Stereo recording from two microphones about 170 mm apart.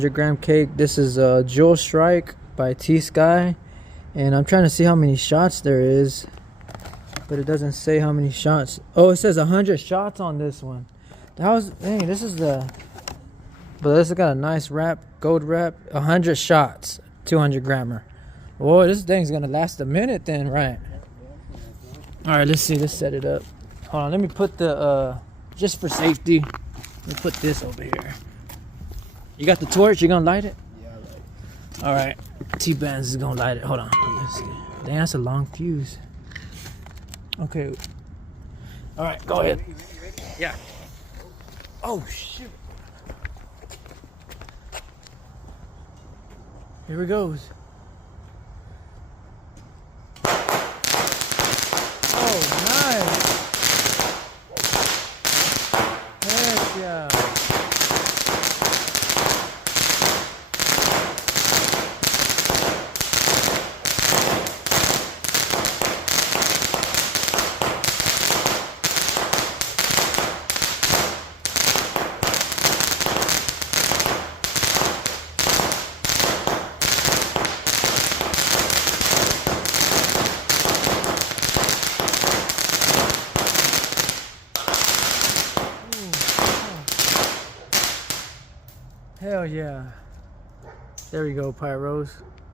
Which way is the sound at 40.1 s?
Centre (ahead or behind).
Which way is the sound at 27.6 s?
40° right (ahead or behind).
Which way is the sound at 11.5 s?
10° right (ahead or behind).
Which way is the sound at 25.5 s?
25° right (ahead or behind).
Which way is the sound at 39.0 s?
25° right (ahead or behind).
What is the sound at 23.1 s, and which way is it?
Speech, 25° right (ahead or behind).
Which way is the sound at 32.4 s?
20° right (ahead or behind).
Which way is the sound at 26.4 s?
5° left (ahead or behind).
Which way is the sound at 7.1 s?
5° left (ahead or behind).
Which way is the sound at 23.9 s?
5° right (ahead or behind).